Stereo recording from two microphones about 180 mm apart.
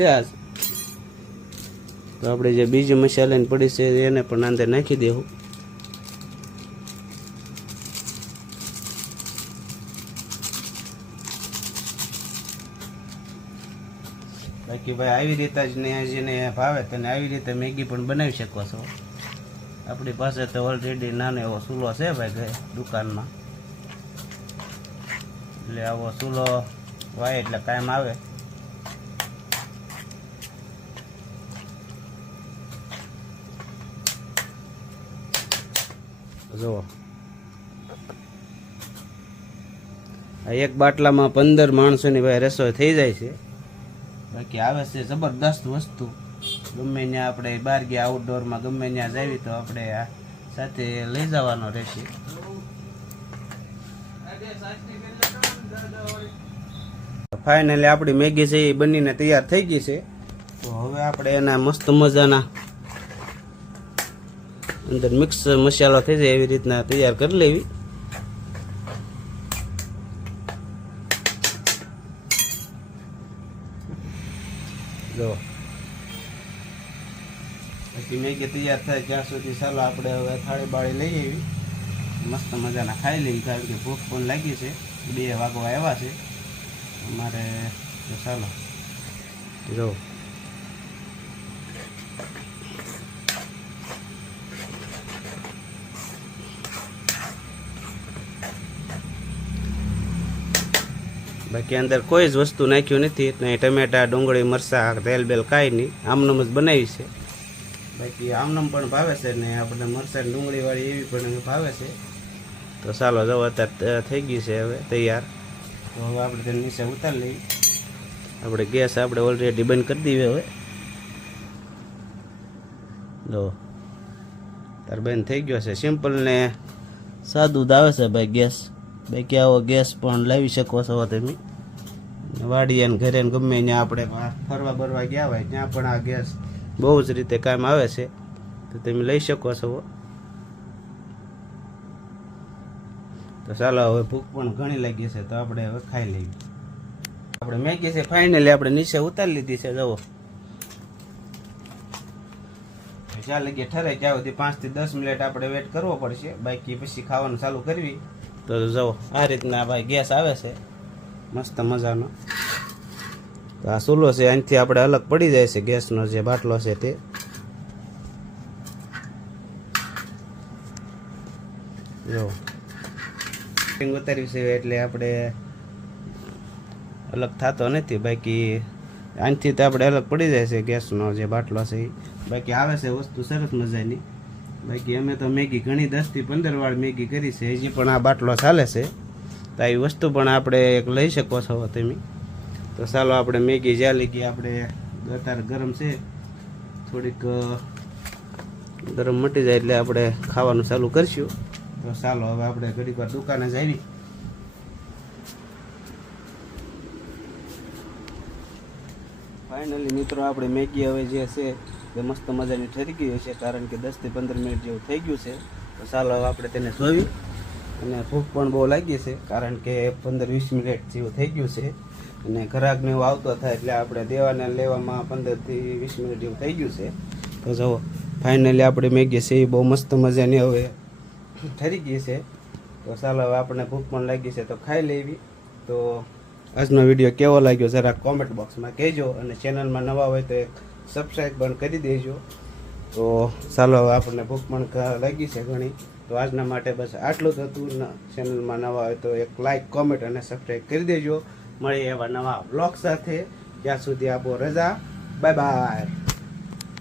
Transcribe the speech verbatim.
તો આપણે જે બીજી મસાલાની પડી છે એને પણ અંદર નાખી દેવું. બાકી ભાઈ આવી રીતે જ ને જેને ભાવે તને આવી રીતે મેગી પણ બનાવી શકો છો. આપણી પાસે તો ઓલરેડી નાનો એવો ચૂલો છે ભાઈ દુકાનમાં, એટલે આવો ચૂલો વાય એટલે કાયમ આવે. જુઓ આ એક બાટલામાં પંદર માણસોની ભાઈ રસોઈ થઈ જાય છે. બાકી આવે છે જબરદસ્ત વસ્તુ. ગમે ત્યાં આપણે બહાર ગયા આઉટડોરમાં ગમે ત્યાં જાવી તો આપણે આ સાથે લઈ જવાનો રહેશે. ફાઇનલી આપણી મેગી છે એ બનીને તૈયાર થઈ ગઈ છે. તો હવે આપણે એના મસ્ત મજાના અંદર મિક્સ મસાલો થઈ જાય એવી રીતના તૈયાર કરી લેવી. જો પછી મેગી તૈયાર થાય ત્યાં સુધી ચાલો આપણે હવે થાળી બાળી લઈ આવી, મસ્ત મજાના ખાઈ લેવી, કારણ કે ભૂખ પણ લાગી છે, બે વાગવા આવ્યા છે અમારે. તો ચાલો જો બાકી અંદર કોઈ જ વસ્તુ નાખ્યું નથી, નહીં ટમેટા ડુંગળી મરચાં તેલ બેલ કાંઈ નહીં, આમનમ જ બનાવી છે. બાકી આમનમ પણ ભાવે છે ને આપણે મરચાં ડુંગળીવાળી એવી પણ ભાવે છે. તો ચાલો જવો અત્યારે થઈ ગઈ છે હવે તૈયાર. તો હવે આપણે તેને નીચે ઉતારી લઈએ. આપણે ગેસ આપણે ઓલરેડી બંધ કરી દઈએ. હવે જો તાર બંધ થઈ ગયો છે. સિમ્પલ ને સાદું જ આવે છે ભાઈ ગેસ. બાકી આવો ગેસ પણ લાવી શકો છો તમે. વાડીએ ને ઘરે ગમે ત્યાં આપણે ફરવા બરવા ગયા હોય ત્યાં પણ આ ગેસ બહુ જ રીતે કામ આવે છે, તો તમે લઈ શકો છો. તો ચાલો હવે ભૂખ પણ ઘણી લાગી છે તો આપણે હવે ખાઈ લઈએ. આપણે મેગી છે ફાઇનલી આપણે નીચે ઉતારી લીધી છે. જુઓ ચાલ લગી ઠરે ત્યાં સુધી પાંચ થી દસ મિનિટ આપણે વેટ કરવો પડશે. બાકી પછી ખાવાનું ચાલુ કરવી. તો જુઓ આ રીતના ભાઈ ગેસ આવે છે મસ્ત મજાનો. તો આ ચૂલો છે અહીંથી આપણે અલગ પડી જાય છે ગેસનો જે બાટલો છે તે. જો ઉતાર્યું છે એટલે આપણે અલગ થતો નથી. બાકી અહીંથી તો આપણે અલગ પડી જાય છે ગેસનો જે બાટલો છે એ. બાકી આવે છે વસ્તુ સરસ મજાની. બાકી અમે તો મેગી ઘણી દસ થી પંદર વાર મેગી કરી છે, હજી પણ આ બાટલો ચાલે છે. તો આવી વસ્તુ પણ આપણે એક લઈ શકો છો તમે. તો ચાલો આપણે મેગી જ્યાં લઈ આપણે અત્યારે ગરમ છે, થોડીક ગરમ મટી જાય એટલે આપણે ખાવાનું ચાલુ કરીશું. તો ચાલો હવે આપણે ઘડીક વાર દુકાને જ આવી. ફાઇનલી મિત્રો આપણે મેગી હવે જે છે એ મસ્ત મજાની ઠરી ગઈ છે, કારણ કે દસ થી પંદર મિનિટ જેવું થઈ ગયું છે. તો ચાલો હવે આપણે તેને જોવી. અને ભૂખ પણ બહુ લાગી છે, કારણ કે પંદર વીસ મિનિટ જેવું થઈ ગયું છે. અને ઘરાકને એવું આવતો થાય એટલે આપણે દેવાને લેવામાં પંદર થી વીસ મિનિટ જેવું થઈ ગયું છે. તો જુઓ ફાઇનલી આપણી મેગી છે એ બહુ મસ્ત મજાની હવે ઠરી ગઈ છે. તો ચાલો હવે આપણને ભૂખ પણ લાગી છે તો ખાઈ લેવી. તો આજનો વિડીયો કેવો લાગ્યો જરા કોમેન્ટ બોક્સમાં કહેજો, અને ચેનલમાં નવા હોય તો એક સબસ્ક્રાઈબ પણ કરી દેજો. તો ચાલો હવે આપણને ભૂખ પણ લાગી છે ઘણી. તો આજના માટે બસ આટલું જ હતું. ચેનલમાં નવા હોય તો એક લાઈક કોમેન્ટ અને સબસ્ક્રાઈબ કરી દેજો. મળીએ એવા નવા બ્લોગ સાથે. ત્યાં સુધી આપો રજા. Bye bye.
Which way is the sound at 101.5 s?
5° right (ahead or behind).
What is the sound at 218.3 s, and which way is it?
A man's voice, 10° left (ahead or behind).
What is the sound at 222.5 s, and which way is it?
A man's voice, 10° left (ahead or behind).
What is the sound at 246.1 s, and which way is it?
Speech, 10° left (ahead or behind).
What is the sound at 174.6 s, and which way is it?
Speech, 10° left (ahead or behind).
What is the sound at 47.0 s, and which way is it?
Speech, 10° left (ahead or behind).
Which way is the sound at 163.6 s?
25° right (ahead or behind).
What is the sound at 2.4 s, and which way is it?
Speech, 15° right (ahead or behind).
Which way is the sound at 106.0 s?
20° left (ahead or behind).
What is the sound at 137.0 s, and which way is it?
Speech, centre (ahead or behind).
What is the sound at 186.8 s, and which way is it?
Speech, 10° left (ahead or behind).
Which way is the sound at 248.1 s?
5° left (ahead or behind).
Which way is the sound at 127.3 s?
20° left (ahead or behind).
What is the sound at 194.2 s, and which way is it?
Speech, 25° left (ahead or behind).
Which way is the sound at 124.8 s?
Centre (ahead or behind).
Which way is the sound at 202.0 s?
15° left (ahead or behind).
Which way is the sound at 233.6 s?
10° left (ahead or behind).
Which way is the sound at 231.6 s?
15° left (ahead or behind).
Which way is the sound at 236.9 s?
Centre (ahead or behind).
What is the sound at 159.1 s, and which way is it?
Speech, 35° left (ahead or behind).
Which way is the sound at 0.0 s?
25° right (ahead or behind).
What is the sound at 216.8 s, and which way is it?
Speech, 20° left (ahead or behind).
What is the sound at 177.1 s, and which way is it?
Speech, centre (ahead or behind).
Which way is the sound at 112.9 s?
Centre (ahead or behind).